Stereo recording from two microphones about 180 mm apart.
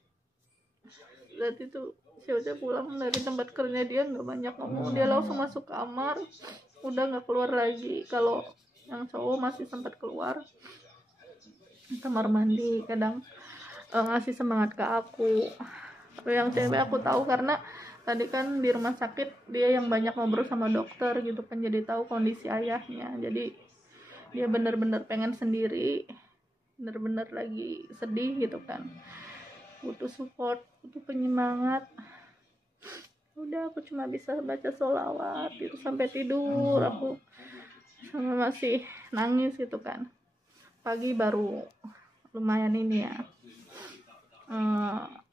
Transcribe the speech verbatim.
Lihat itu ceweknya pulang dari tempat kerja, dia nggak banyak ngomong, dia langsung masuk kamar, udah nggak keluar lagi. Kalau yang cowok masih sempat keluar kamar mandi, kadang uh, ngasih semangat ke aku. Kalau yang cewek aku tahu karena tadi kan di rumah sakit dia yang banyak ngobrol sama dokter gitu kan, jadi tahu kondisi ayahnya. Jadi dia bener-bener pengen sendiri, bener-bener lagi sedih gitu kan, butuh support, butuh penyemangat. Udah aku cuma bisa baca sholawat gitu sampai tidur, aku sama masih nangis gitu kan. Pagi baru lumayan ini ya, uh,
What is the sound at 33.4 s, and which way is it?
Speech, 10° right (ahead or behind).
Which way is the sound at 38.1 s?
15° right (ahead or behind).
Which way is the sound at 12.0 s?
10° right (ahead or behind).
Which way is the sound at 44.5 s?
10° right (ahead or behind).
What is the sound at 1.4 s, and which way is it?
A woman's voice, 10° right (ahead or behind).